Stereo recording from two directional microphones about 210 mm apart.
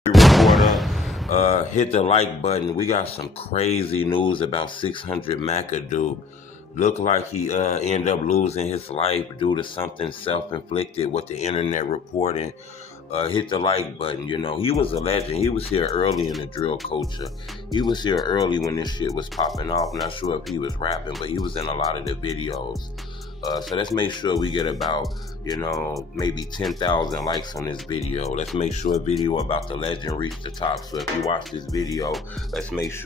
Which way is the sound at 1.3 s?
35° left (ahead or behind).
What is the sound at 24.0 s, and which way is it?
Speech, 20° left (ahead or behind).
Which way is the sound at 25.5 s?
15° left (ahead or behind).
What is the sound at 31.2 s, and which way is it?
Music, 20° left (ahead or behind).